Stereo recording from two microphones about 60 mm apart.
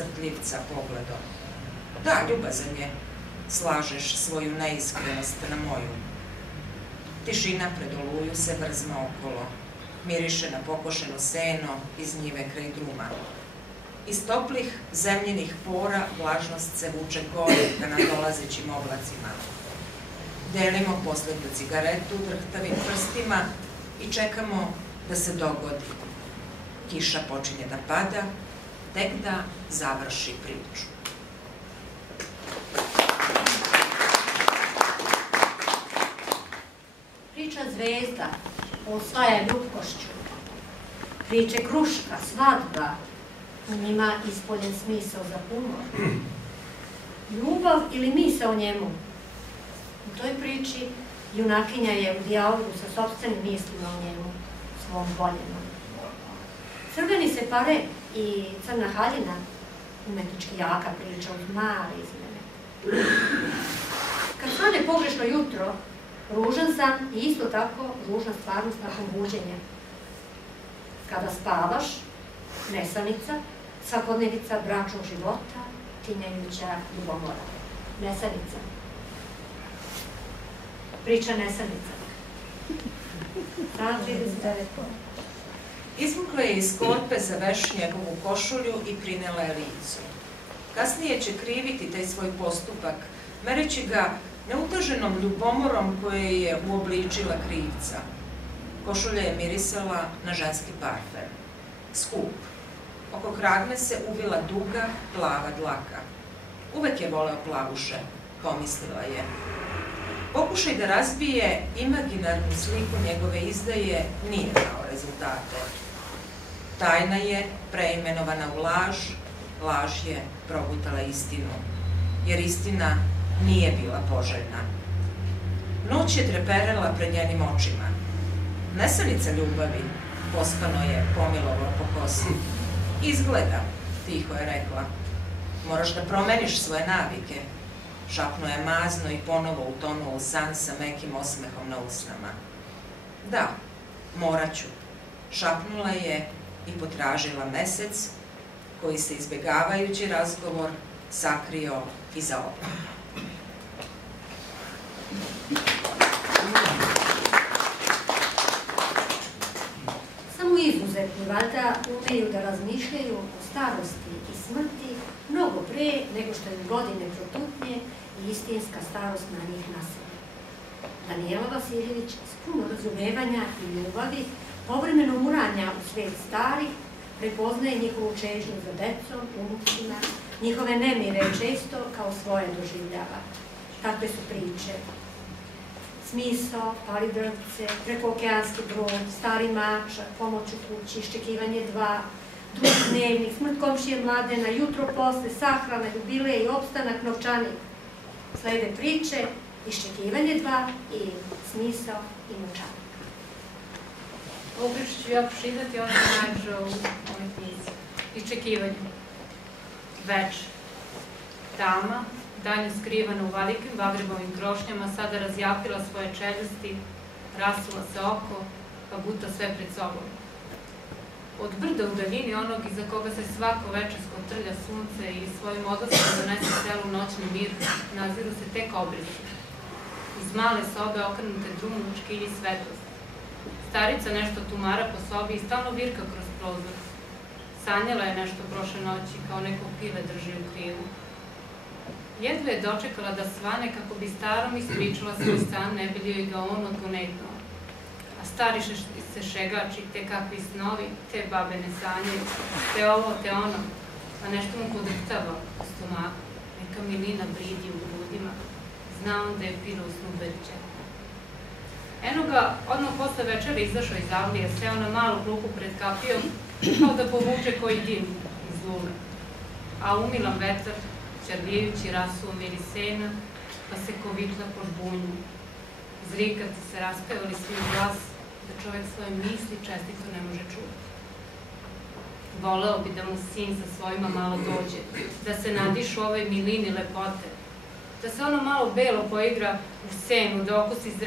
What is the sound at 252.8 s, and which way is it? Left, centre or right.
A woman's voice, centre.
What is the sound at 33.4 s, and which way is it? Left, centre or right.
Applause, centre.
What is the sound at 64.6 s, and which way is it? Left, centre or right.
A woman's voice, centre.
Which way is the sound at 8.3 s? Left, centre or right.
Centre.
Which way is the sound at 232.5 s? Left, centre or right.
Centre.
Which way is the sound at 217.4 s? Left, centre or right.
Centre.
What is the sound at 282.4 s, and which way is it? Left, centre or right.
Speech, centre.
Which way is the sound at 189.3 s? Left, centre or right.
Centre.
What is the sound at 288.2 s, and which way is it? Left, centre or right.
Speech, centre.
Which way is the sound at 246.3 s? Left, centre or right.
Centre.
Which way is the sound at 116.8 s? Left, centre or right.
Centre.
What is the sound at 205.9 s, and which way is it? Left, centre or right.
Speech, centre.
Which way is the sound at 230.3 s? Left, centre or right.
Centre.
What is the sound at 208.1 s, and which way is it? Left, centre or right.
A woman's voice, centre.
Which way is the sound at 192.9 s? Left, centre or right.
Centre.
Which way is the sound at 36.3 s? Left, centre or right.
Left.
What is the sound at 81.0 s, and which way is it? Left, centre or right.
A woman's voice, centre.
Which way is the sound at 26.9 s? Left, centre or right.
Centre.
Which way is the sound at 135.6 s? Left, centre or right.
Centre.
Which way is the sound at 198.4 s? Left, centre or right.
Centre.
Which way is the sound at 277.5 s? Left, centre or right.
Left.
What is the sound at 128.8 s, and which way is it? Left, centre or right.
Speech, centre.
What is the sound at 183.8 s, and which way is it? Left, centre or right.
A woman's voice, centre.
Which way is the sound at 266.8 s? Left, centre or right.
Centre.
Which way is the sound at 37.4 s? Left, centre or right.
Centre.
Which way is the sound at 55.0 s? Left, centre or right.
Left.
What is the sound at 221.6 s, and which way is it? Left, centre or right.
A woman's voice, centre.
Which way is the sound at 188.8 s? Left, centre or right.
Left.